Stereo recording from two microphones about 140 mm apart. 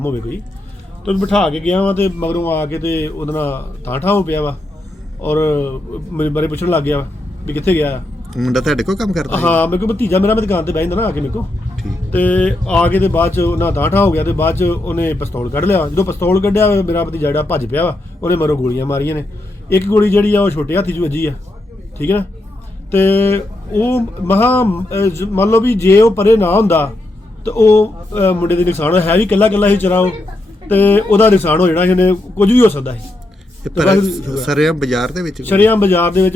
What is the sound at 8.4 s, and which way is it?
Speech, centre (ahead or behind).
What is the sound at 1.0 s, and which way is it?
Speech, 5° left (ahead or behind).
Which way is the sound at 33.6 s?
Centre (ahead or behind).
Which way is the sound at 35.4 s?
15° left (ahead or behind).